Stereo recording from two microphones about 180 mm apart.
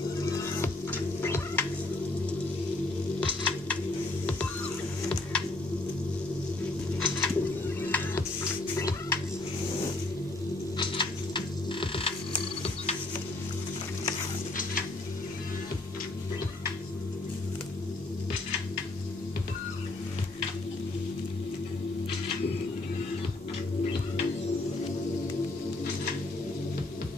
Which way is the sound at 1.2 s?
15° left (ahead or behind).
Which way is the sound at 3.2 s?
5° left (ahead or behind).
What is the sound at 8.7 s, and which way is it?
Music, 15° left (ahead or behind).